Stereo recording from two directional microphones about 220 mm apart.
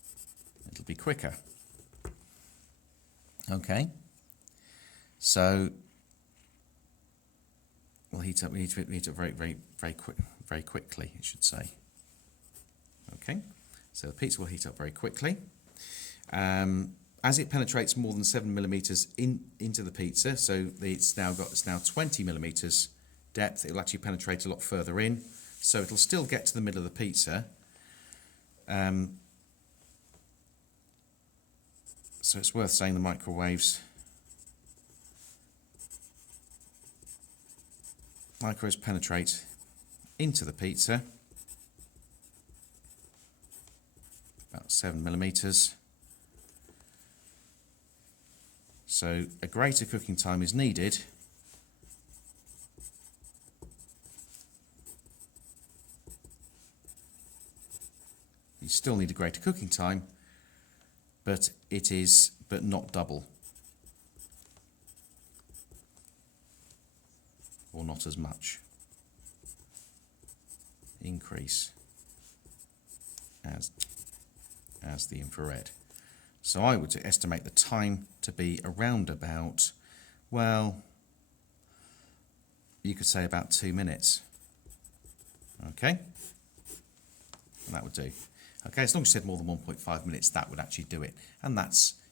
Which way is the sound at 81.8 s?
40° left (ahead or behind).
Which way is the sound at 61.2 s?
45° left (ahead or behind).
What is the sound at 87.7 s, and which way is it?
Speech, 40° left (ahead or behind).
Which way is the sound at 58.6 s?
45° left (ahead or behind).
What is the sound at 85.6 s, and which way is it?
Speech, 45° left (ahead or behind).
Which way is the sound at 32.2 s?
40° left (ahead or behind).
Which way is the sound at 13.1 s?
45° left (ahead or behind).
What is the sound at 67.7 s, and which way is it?
Speech, 40° left (ahead or behind).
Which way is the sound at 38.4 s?
40° left (ahead or behind).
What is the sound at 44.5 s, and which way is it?
Speech, 45° left (ahead or behind).